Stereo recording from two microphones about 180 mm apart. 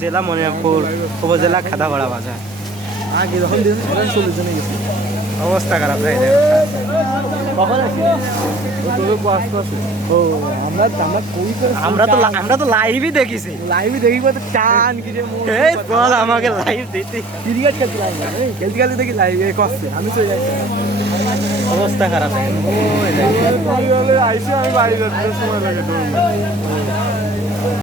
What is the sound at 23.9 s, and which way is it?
Speech, 30° right (ahead or behind).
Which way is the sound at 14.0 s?
50° right (ahead or behind).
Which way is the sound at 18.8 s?
60° right (ahead or behind).